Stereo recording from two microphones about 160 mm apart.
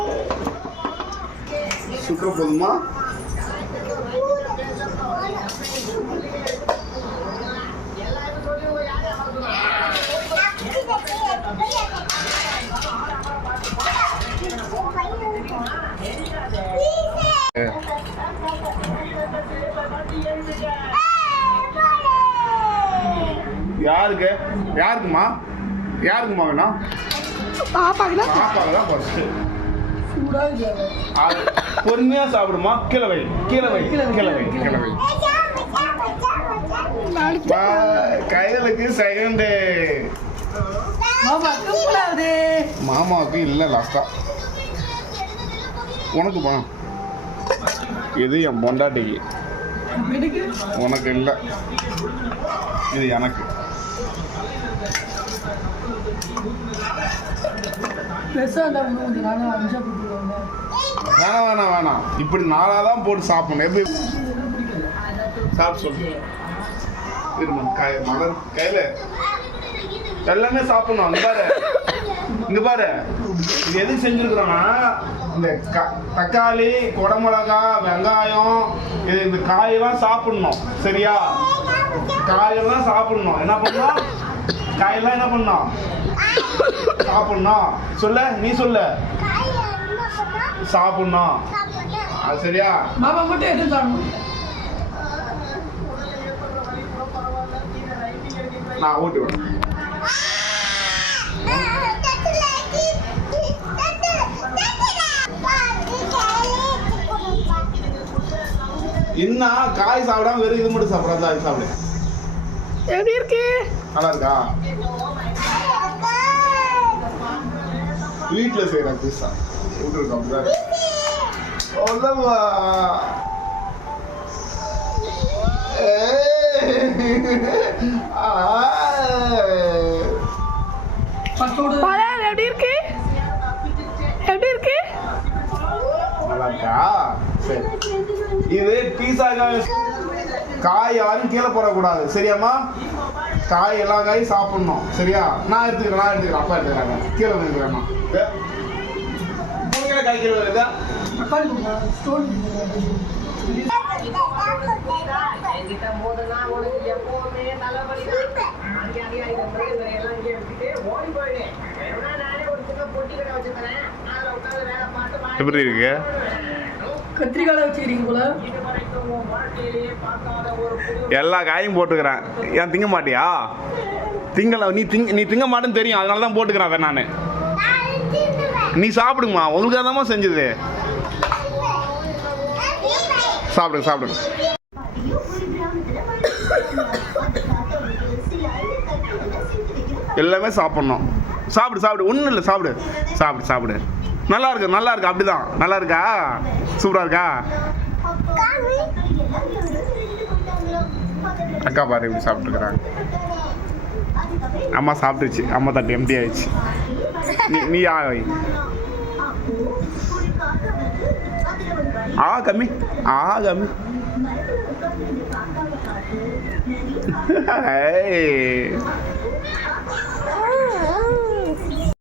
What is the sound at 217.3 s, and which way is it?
Speech, 25° right (ahead or behind).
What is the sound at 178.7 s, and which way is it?
A man's voice, 15° right (ahead or behind).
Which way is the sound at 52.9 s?
50° right (ahead or behind).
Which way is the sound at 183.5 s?
20° right (ahead or behind).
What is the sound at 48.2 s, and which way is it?
Speech, 40° right (ahead or behind).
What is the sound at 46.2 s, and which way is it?
Speech, 65° right (ahead or behind).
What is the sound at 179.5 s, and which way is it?
A man's voice, 30° right (ahead or behind).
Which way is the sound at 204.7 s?
5° right (ahead or behind).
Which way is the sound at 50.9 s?
60° right (ahead or behind).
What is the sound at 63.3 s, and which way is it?
Speech, 60° right (ahead or behind).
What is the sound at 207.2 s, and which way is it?
Children playing, 35° right (ahead or behind).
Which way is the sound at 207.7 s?
10° right (ahead or behind).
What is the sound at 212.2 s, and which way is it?
A man's voice, 20° right (ahead or behind).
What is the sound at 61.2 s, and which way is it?
Speech, 45° right (ahead or behind).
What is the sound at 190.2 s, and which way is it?
A man's voice, 10° right (ahead or behind).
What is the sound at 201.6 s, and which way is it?
Speech, 5° left (ahead or behind).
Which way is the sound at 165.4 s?
Centre (ahead or behind).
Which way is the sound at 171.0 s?
10° right (ahead or behind).